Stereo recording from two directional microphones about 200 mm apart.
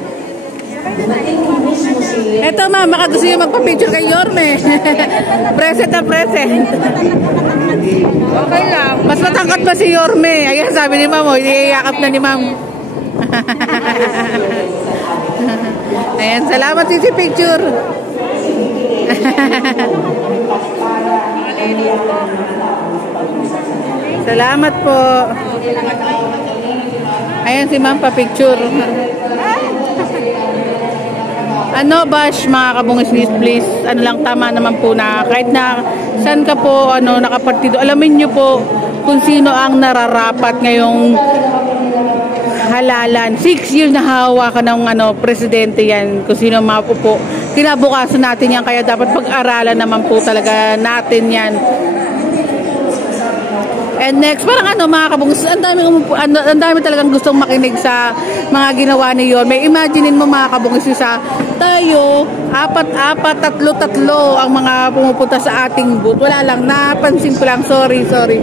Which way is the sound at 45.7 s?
5° left (ahead or behind).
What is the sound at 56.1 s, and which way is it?
Speech, 5° left (ahead or behind).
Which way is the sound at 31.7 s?
Centre (ahead or behind).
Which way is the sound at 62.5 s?
10° left (ahead or behind).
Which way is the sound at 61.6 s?
30° left (ahead or behind).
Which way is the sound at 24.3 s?
10° left (ahead or behind).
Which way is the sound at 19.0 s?
10° right (ahead or behind).